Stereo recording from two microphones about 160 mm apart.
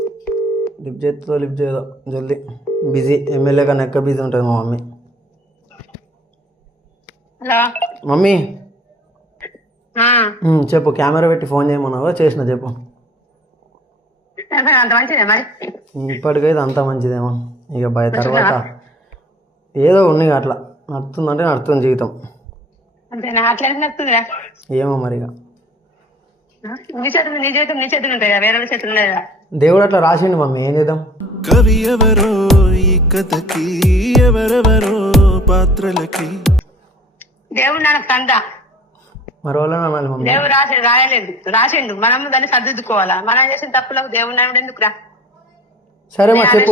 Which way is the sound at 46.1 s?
10° left (ahead or behind).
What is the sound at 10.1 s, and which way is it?
A man's voice, 10° left (ahead or behind).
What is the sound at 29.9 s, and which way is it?
Speech, 20° left (ahead or behind).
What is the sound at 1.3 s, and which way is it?
Speech, 10° left (ahead or behind).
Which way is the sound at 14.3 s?
15° left (ahead or behind).